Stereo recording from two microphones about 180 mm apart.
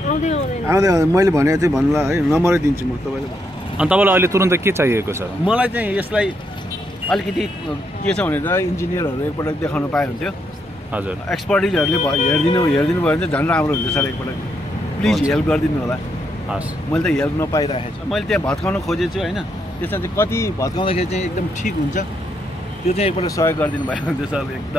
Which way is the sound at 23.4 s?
10° left (ahead or behind).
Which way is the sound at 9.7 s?
5° left (ahead or behind).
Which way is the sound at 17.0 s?
5° left (ahead or behind).